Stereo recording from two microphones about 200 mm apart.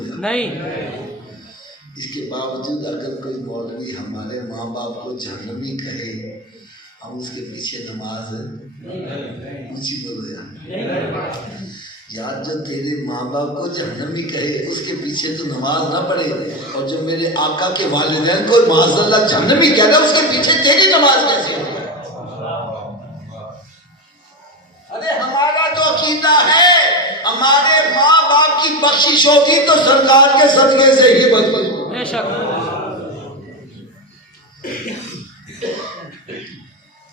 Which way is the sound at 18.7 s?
20° left (ahead or behind).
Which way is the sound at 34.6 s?
45° left (ahead or behind).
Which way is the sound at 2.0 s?
20° left (ahead or behind).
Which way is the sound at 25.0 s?
20° left (ahead or behind).